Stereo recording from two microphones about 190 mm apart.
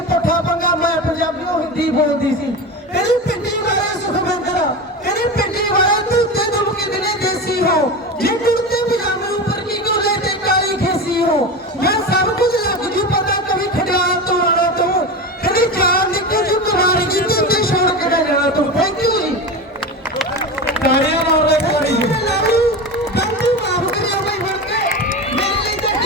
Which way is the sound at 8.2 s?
55° left (ahead or behind).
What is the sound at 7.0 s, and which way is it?
Music, 55° left (ahead or behind).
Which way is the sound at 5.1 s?
55° left (ahead or behind).